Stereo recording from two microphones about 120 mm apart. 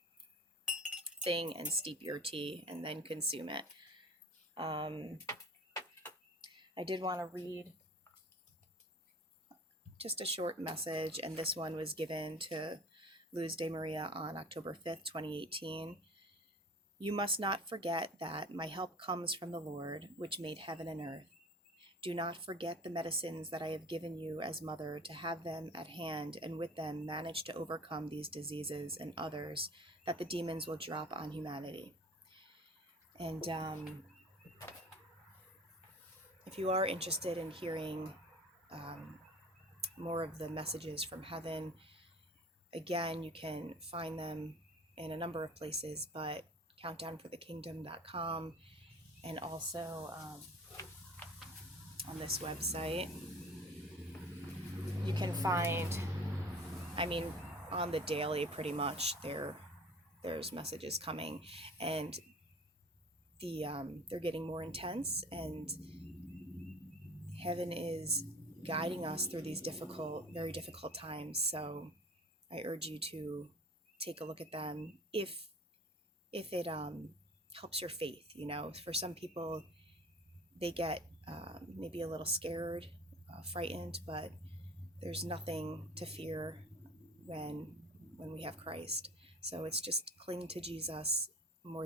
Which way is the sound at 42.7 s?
55° right (ahead or behind).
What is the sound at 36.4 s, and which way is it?
Speech, 60° right (ahead or behind).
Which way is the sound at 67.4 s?
50° right (ahead or behind).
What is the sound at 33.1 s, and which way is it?
Speech, 50° right (ahead or behind).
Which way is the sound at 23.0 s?
50° right (ahead or behind).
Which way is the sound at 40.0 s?
50° right (ahead or behind).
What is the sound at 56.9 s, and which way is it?
Speech, 50° right (ahead or behind).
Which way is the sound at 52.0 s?
50° right (ahead or behind).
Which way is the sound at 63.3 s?
50° right (ahead or behind).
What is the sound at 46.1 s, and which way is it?
Speech, 50° right (ahead or behind).